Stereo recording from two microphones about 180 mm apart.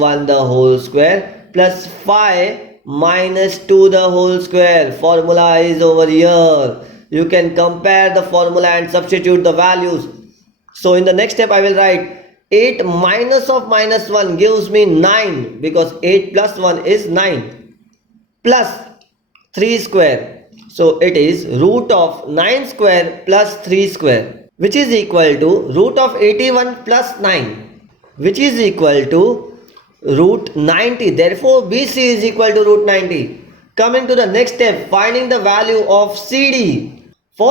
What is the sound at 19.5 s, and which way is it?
Speech, 40° right (ahead or behind).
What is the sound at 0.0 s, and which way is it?
A man's voice, 40° right (ahead or behind).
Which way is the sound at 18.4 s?
40° right (ahead or behind).